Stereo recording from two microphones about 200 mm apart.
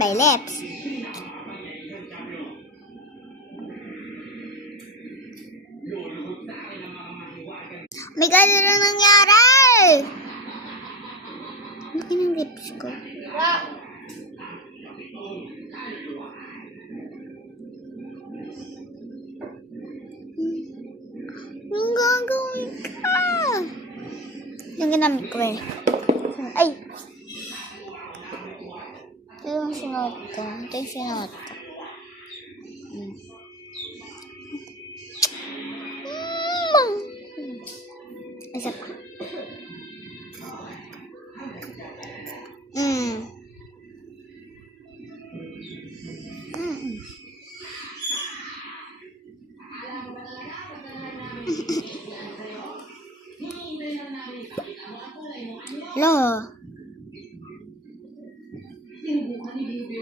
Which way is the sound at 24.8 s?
5° left (ahead or behind).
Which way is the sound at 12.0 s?
20° left (ahead or behind).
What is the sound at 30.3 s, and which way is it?
A woman's voice, 20° left (ahead or behind).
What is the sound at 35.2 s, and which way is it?
Music, 15° left (ahead or behind).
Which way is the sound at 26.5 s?
10° left (ahead or behind).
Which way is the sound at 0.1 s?
15° left (ahead or behind).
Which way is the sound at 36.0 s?
20° left (ahead or behind).